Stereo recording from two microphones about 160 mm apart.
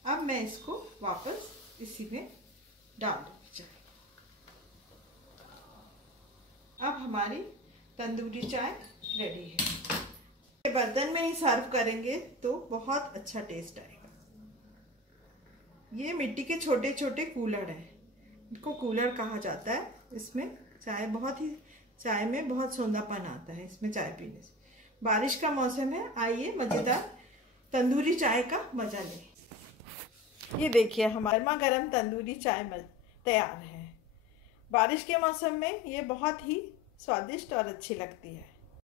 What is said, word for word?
अब मैं इसको वापस इसी में डाल दूँगी चाय। अब हमारी तंदूरी चाय रेडी है। बर्तन में ही सर्व करेंगे तो बहुत अच्छा टेस्ट आएगा। ये मिट्टी के छोटे छोटे कूलर हैं, इनको कूलर कहा जाता है। इसमें चाय बहुत ही चाय में बहुत सौंधापन आता है इसमें चाय पीने से। बारिश का मौसम है, आइए मज़ेदार तंदूरी चाय का मज़ा लें। ये देखिए हमारा गर्मा गर्म तंदूरी चाय तैयार है। बारिश के मौसम में ये बहुत ही स्वादिष्ट और अच्छी लगती है।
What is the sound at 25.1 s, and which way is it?
A woman's voice, 50° right (ahead or behind).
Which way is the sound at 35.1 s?
10° left (ahead or behind).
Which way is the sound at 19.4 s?
55° right (ahead or behind).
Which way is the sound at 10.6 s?
40° right (ahead or behind).